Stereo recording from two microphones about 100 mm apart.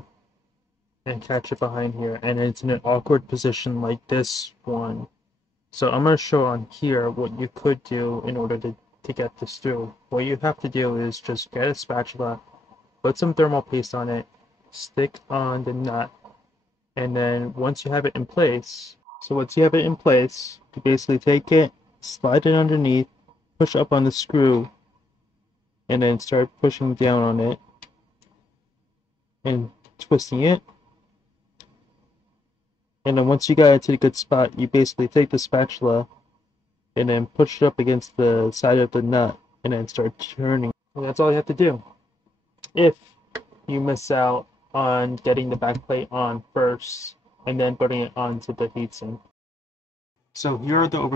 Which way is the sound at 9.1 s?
35° left (ahead or behind).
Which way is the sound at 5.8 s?
40° left (ahead or behind).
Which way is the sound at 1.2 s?
40° left (ahead or behind).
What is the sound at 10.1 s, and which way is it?
Speech, 35° left (ahead or behind).